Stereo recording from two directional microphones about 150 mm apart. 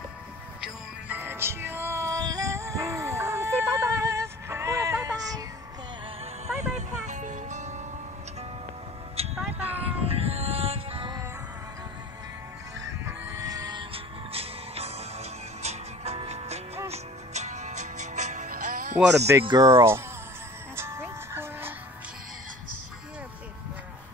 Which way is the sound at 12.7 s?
20° right (ahead or behind).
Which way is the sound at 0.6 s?
10° right (ahead or behind).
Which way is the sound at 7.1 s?
55° right (ahead or behind).